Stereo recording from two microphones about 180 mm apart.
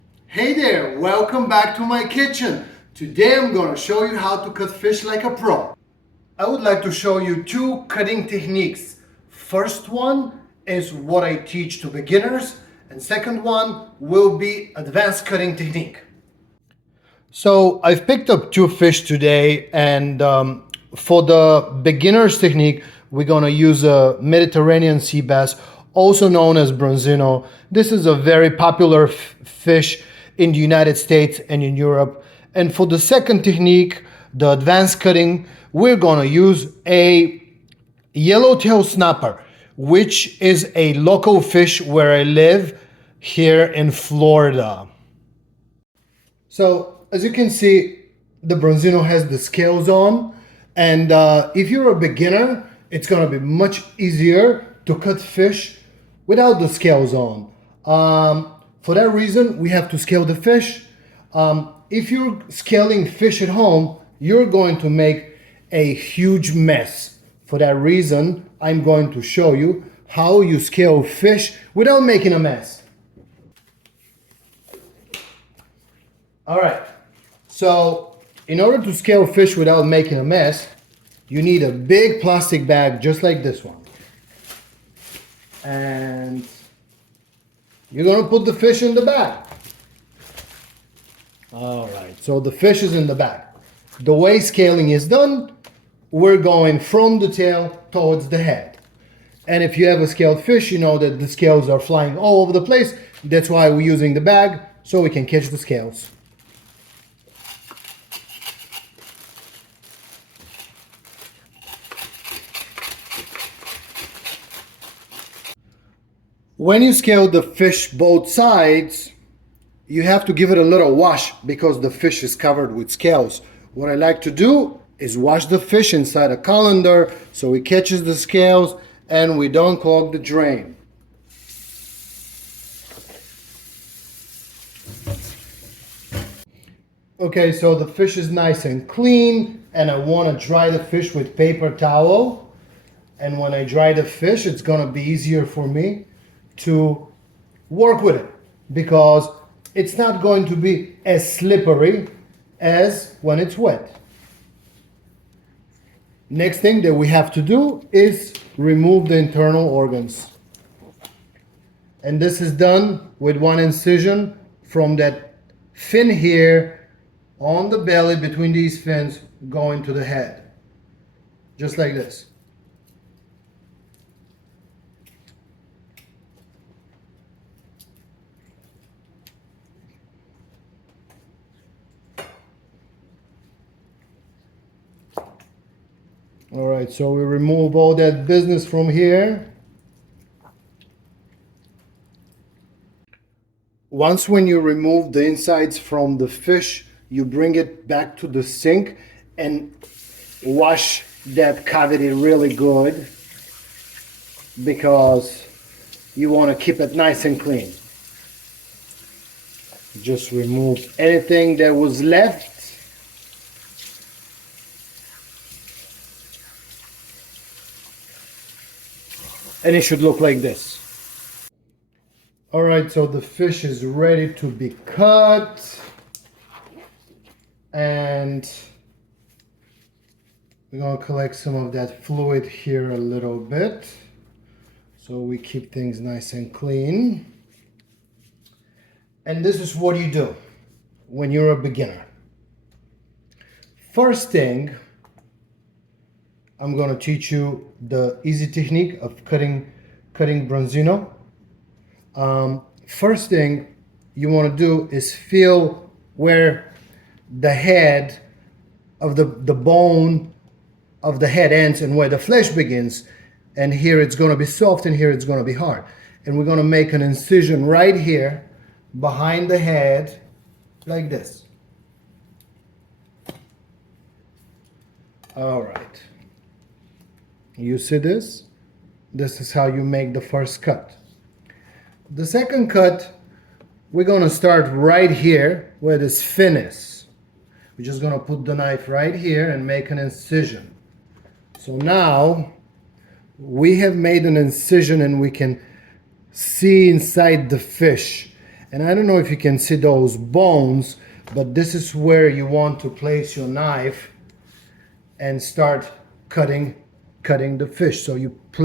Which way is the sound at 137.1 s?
55° right (ahead or behind).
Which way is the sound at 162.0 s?
55° right (ahead or behind).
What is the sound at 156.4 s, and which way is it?
Speech, 55° right (ahead or behind).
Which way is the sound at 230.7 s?
55° right (ahead or behind).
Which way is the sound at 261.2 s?
55° right (ahead or behind).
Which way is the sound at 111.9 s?
5° right (ahead or behind).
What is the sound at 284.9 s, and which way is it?
Speech, 65° right (ahead or behind).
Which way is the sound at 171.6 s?
65° right (ahead or behind).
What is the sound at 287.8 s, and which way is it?
Speech, 65° right (ahead or behind).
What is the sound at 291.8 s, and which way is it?
Speech, 60° right (ahead or behind).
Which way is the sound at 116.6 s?
30° right (ahead or behind).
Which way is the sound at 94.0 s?
50° right (ahead or behind).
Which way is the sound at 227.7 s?
50° right (ahead or behind).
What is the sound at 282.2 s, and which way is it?
Speech, 55° right (ahead or behind).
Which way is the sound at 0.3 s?
Centre (ahead or behind).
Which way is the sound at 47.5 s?
50° right (ahead or behind).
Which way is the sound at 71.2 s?
50° right (ahead or behind).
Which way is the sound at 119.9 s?
50° right (ahead or behind).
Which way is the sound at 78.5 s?
55° right (ahead or behind).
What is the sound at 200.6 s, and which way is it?
Speech, 55° right (ahead or behind).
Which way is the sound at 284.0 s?
65° right (ahead or behind).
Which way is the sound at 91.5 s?
50° right (ahead or behind).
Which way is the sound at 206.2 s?
60° right (ahead or behind).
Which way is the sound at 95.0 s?
55° right (ahead or behind).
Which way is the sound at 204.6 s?
50° right (ahead or behind).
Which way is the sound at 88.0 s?
60° right (ahead or behind).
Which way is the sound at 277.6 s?
50° right (ahead or behind).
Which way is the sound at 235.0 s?
50° right (ahead or behind).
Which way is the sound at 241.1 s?
55° right (ahead or behind).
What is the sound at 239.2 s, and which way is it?
Speech, 45° right (ahead or behind).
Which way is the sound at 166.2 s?
65° right (ahead or behind).